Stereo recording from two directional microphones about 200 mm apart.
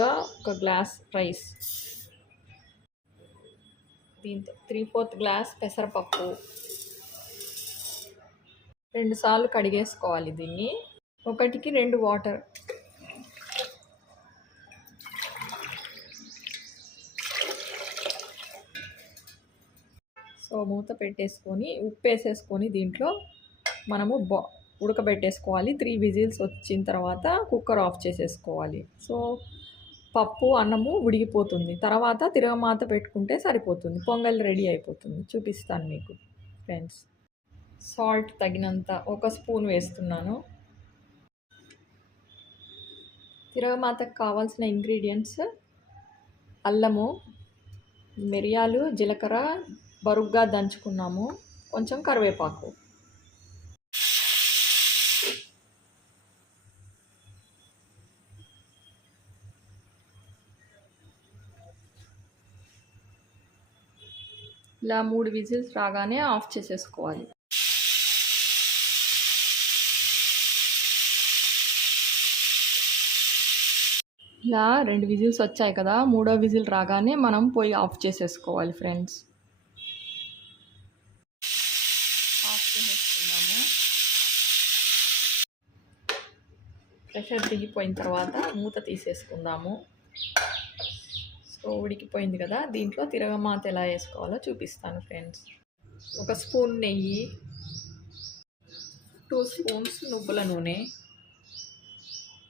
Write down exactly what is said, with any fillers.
ఒక glass rice, దీంతో three fourth glass పెసరపప్పు, రెండు సార్లు కడిగేసుకోవాలి దీన్ని, ఒకటికి రెండు వాటర్, సో మూత పెట్టేసుకొని ఉప్పు వేసేసుకొని దీంట్లో మనము బా ఉడకబెట్టేసుకోవాలి. త్రీ విజిల్స్ వచ్చిన తర్వాత కుక్కర్ ఆఫ్ చేసేసుకోవాలి. సో పప్పు అన్నము ఉడికిపోతుంది. తర్వాత తిరగమాత పెట్టుకుంటే సరిపోతుంది, పొంగల్ రెడీ అయిపోతుంది. చూపిస్తాను మీకు ఫ్రెండ్స్. సాల్ట్ తగినంత ఒక స్పూన్ వేస్తున్నాను. తిరగమాతకు కావాల్సిన ఇంగ్రీడియంట్స్ అల్లము, మిరియాలు, జీలకర్ర బరుగ్గా దంచుకున్నాము, కొంచెం కరివేపాకు. ఇలా మూడు విజిల్స్ రాగానే ఆఫ్ చేసేసుకోవాలి. ఇలా రెండు విజిల్స్ వచ్చాయి కదా, మూడో విజిల్ రాగానే మనం పొయ్యి ఆఫ్ చేసేసుకోవాలి ఫ్రెండ్స్. ఆఫ్ చేసేసుకున్నాము. ప్రెషర్ దిగిపోయిన తర్వాత మూత తీసేసుకుందాము. సో ఉడికిపోయింది కదా, దీంట్లో తిరగమాత ఎలా వేసుకోవాలో చూపిస్తాను ఫ్రెండ్స్. ఒక స్పూన్ నెయ్యి, టూ స్పూన్స్ నువ్వుల నూనె,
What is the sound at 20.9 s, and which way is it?
Speech, 30° left (ahead or behind).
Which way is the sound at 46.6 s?
20° left (ahead or behind).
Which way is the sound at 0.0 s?
25° left (ahead or behind).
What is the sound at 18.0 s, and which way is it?
Water, 5° right (ahead or behind).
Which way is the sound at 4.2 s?
35° left (ahead or behind).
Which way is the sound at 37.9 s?
30° left (ahead or behind).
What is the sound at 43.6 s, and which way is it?
A woman's voice, 20° left (ahead or behind).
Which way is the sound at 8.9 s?
25° left (ahead or behind).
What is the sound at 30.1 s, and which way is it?
Speech, 25° left (ahead or behind).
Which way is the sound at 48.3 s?
20° left (ahead or behind).